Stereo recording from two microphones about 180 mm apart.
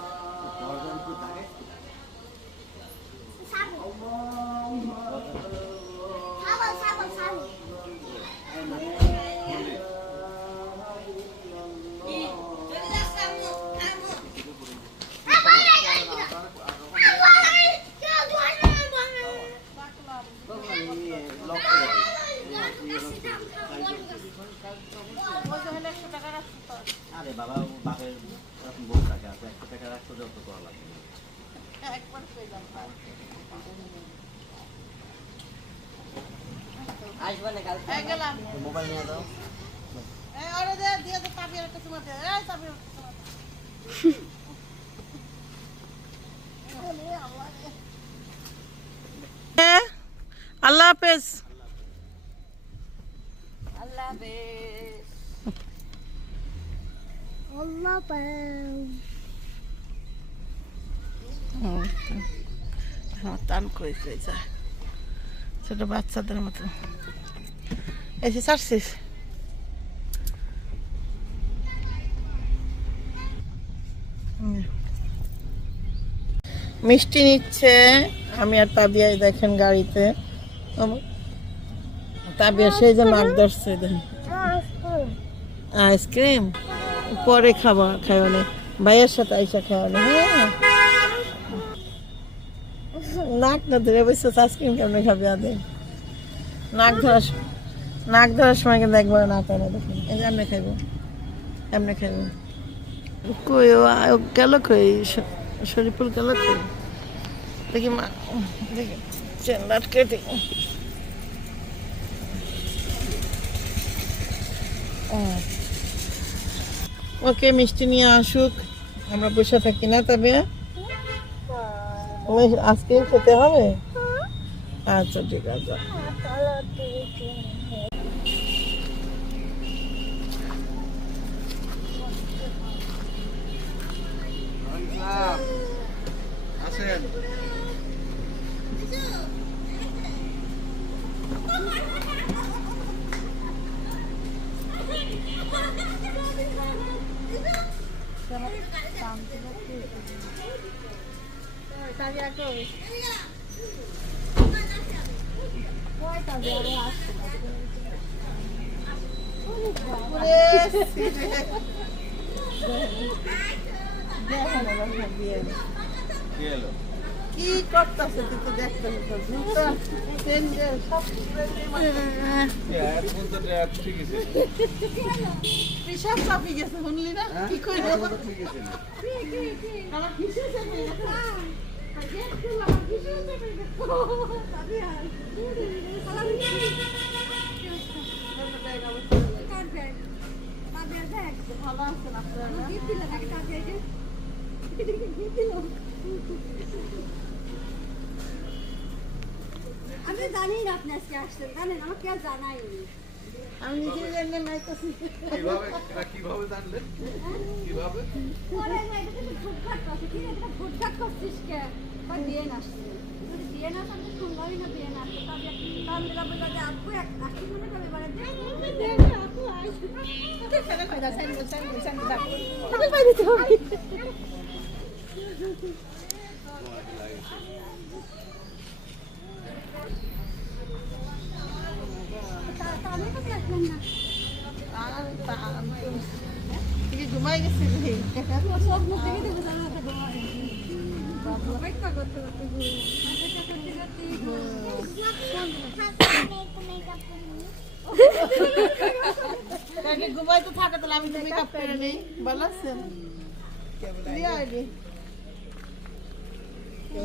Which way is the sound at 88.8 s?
30° left (ahead or behind).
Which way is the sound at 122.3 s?
25° left (ahead or behind).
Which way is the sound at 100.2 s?
55° left (ahead or behind).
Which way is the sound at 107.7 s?
5° left (ahead or behind).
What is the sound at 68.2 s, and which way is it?
Speech, 5° left (ahead or behind).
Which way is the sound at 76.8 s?
20° left (ahead or behind).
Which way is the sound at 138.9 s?
70° left (ahead or behind).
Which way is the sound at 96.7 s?
30° left (ahead or behind).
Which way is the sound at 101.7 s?
45° left (ahead or behind).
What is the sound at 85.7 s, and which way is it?
Speech, 35° left (ahead or behind).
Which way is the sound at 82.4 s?
30° left (ahead or behind).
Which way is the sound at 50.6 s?
15° left (ahead or behind).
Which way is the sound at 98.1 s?
15° left (ahead or behind).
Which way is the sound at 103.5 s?
50° left (ahead or behind).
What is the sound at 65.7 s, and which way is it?
Speech, 5° left (ahead or behind).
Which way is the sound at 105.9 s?
30° left (ahead or behind).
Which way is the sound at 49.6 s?
15° left (ahead or behind).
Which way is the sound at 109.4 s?
Centre (ahead or behind).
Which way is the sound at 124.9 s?
35° left (ahead or behind).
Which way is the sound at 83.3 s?
35° left (ahead or behind).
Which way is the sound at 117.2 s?
30° left (ahead or behind).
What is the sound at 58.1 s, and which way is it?
A child's voice, 45° right (ahead or behind).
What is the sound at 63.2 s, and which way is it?
Speech, 5° left (ahead or behind).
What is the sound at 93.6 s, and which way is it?
Speech, 45° left (ahead or behind).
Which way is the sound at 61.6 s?
10° left (ahead or behind).